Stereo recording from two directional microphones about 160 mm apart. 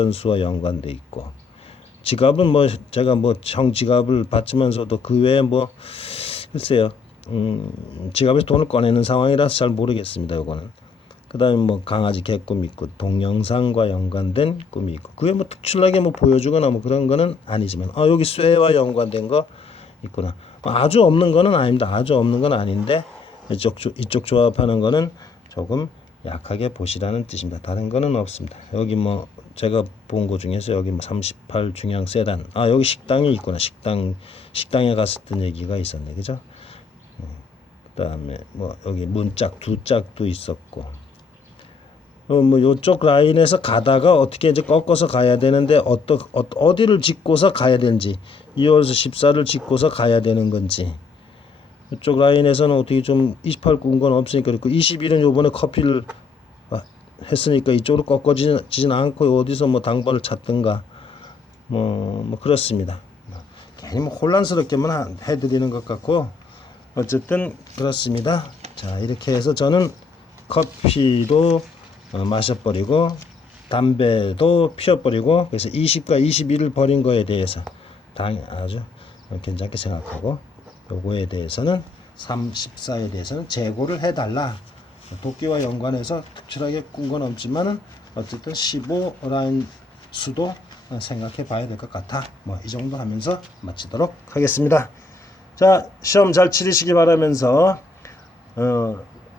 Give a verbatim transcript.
수와 연관돼 있고, 지갑은 뭐 제가 뭐 청지갑을 받으면서도 그 외에 뭐 글쎄요, 음, 지갑에서 돈을 꺼내는 상황이라서 잘 모르겠습니다. 요거는. 그 다음에 뭐 강아지 개꿈 있고 동영상과 연관된 꿈이 있고, 그게 뭐 특출나게 뭐 보여주거나 뭐 그런 거는 아니지만, 아 여기 쇠와 연관된 거 있구나. 아주 없는 거는 아닙니다. 아주 없는 건 아닌데 이쪽 이쪽 조합하는 거는 조금 약하게 보시라는 뜻입니다. 다른 거는 없습니다. 여기 뭐 제가 본 거 중에서 여기 뭐 삼십팔 중형 세단, 아 여기 식당이 있구나. 식당 식당에 갔었던 얘기가 있었네, 그죠? 네. 그 다음에 뭐 여기 문짝 두 짝도 있었고. 어, 뭐 요쪽 라인에서 가다가 어떻게 이제 꺾어서 가야 되는데 어떠, 어, 어디를 짚고서 가야 되는지, 이월에서 십사를 짚고서 가야 되는 건지, 이쪽 라인에서는 어떻게 좀 이십팔 꾼 건 없으니까, 그리고 이십일은 요번에 커피를 했으니까 이쪽으로 꺾어지진 않고 어디서 뭐 당번을 찾든가 뭐, 뭐 그렇습니다. 괜히 뭐 혼란스럽게만 해드리는 것 같고, 어쨌든 그렇습니다. 자, 이렇게 해서 저는 커피도 어, 마셔버리고 담배도 피워버리고, 그래서 이십과 이십일을 버린 거에 대해서 당 아주 괜찮게 생각하고, 요거에 대해서는 삼십사에 대해서는 재고를 해달라. 도끼와 연관해서 특출하게 꾼 건 없지만은 어쨌든 십오 라인 수도 생각해 봐야 될 것 같아. 뭐 이 정도 하면서 마치도록 하겠습니다. 자, 시험 잘 치르시기 바라면서 어,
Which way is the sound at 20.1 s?
40° left (ahead or behind).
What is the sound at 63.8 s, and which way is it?
Speech, 25° left (ahead or behind).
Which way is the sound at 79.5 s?
30° left (ahead or behind).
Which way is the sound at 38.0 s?
40° left (ahead or behind).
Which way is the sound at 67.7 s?
30° left (ahead or behind).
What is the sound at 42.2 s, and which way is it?
Speech, 35° left (ahead or behind).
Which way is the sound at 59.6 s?
35° left (ahead or behind).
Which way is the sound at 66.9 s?
20° left (ahead or behind).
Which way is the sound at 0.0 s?
35° left (ahead or behind).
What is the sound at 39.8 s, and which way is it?
Speech, 35° left (ahead or behind).